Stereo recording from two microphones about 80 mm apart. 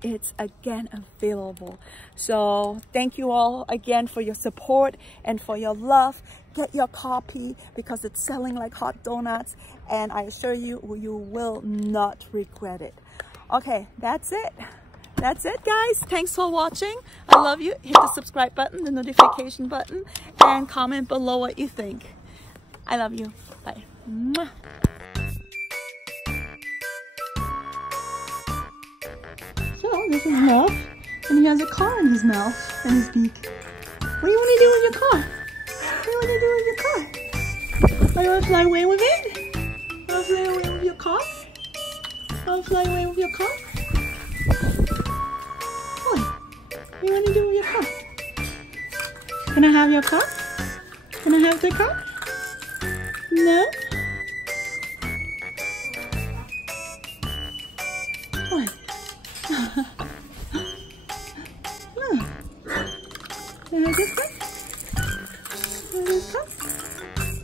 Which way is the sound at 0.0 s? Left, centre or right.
Centre.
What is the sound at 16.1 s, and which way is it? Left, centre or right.
Speech, centre.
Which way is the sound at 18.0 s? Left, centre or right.
Centre.